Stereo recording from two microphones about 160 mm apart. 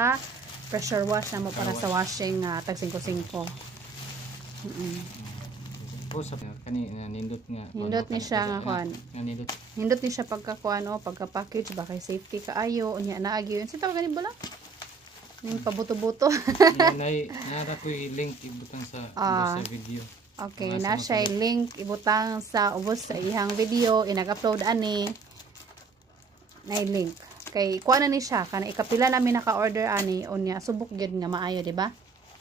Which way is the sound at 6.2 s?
45° left (ahead or behind).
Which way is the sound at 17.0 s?
50° left (ahead or behind).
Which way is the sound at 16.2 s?
20° right (ahead or behind).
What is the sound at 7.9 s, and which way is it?
Speech, 25° right (ahead or behind).